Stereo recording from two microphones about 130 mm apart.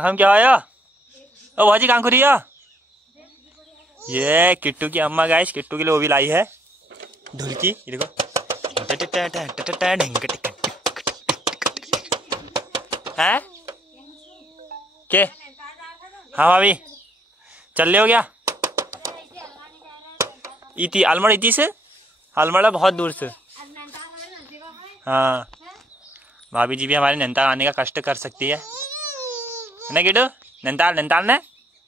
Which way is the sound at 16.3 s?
10° right (ahead or behind).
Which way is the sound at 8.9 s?
Centre (ahead or behind).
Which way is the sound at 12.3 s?
35° right (ahead or behind).